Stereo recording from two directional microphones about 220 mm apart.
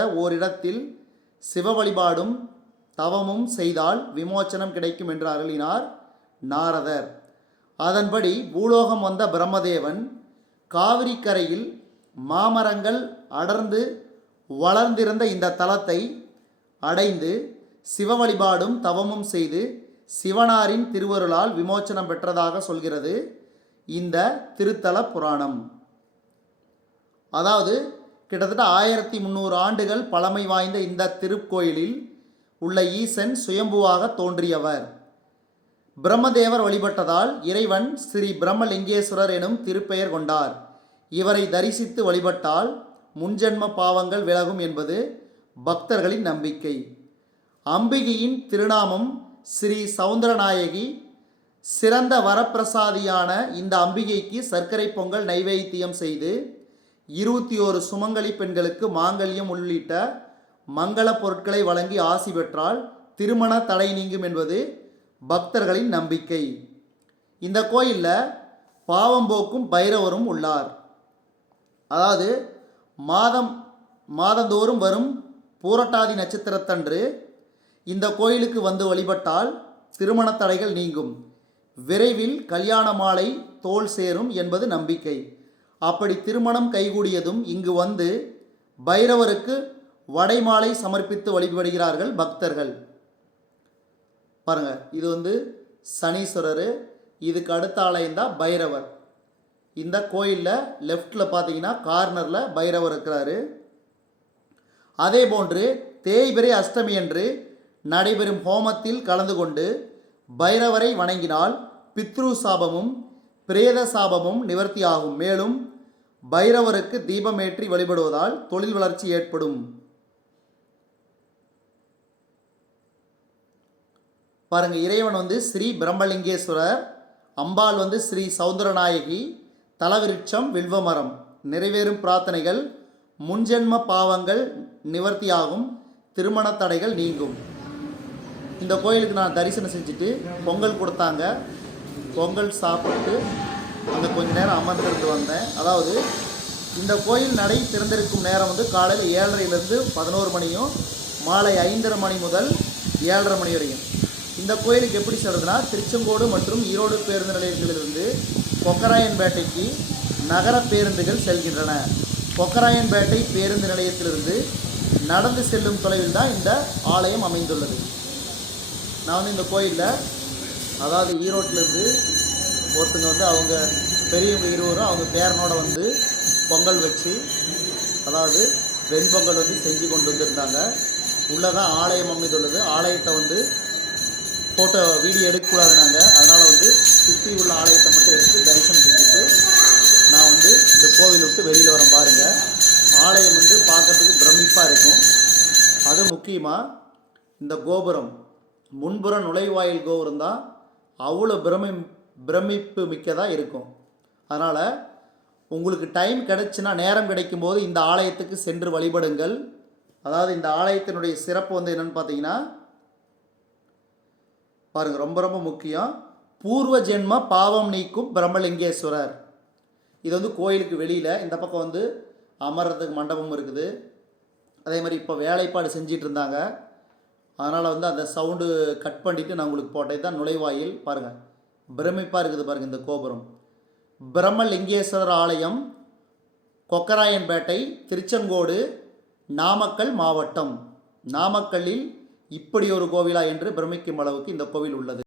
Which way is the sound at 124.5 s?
20° right (ahead or behind).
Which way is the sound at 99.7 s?
20° right (ahead or behind).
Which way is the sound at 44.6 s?
15° right (ahead or behind).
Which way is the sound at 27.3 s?
20° right (ahead or behind).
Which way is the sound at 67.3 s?
20° right (ahead or behind).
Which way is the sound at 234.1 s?
20° right (ahead or behind).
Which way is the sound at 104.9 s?
20° right (ahead or behind).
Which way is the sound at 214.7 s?
15° right (ahead or behind).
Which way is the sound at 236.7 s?
20° right (ahead or behind).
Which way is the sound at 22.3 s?
20° right (ahead or behind).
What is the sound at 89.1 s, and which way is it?
Speech, 15° right (ahead or behind).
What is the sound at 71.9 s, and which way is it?
Speech, 15° right (ahead or behind).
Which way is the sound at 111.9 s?
15° right (ahead or behind).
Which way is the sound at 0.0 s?
15° right (ahead or behind).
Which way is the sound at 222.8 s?
25° right (ahead or behind).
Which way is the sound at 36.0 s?
15° right (ahead or behind).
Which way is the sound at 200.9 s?
20° right (ahead or behind).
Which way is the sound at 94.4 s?
20° right (ahead or behind).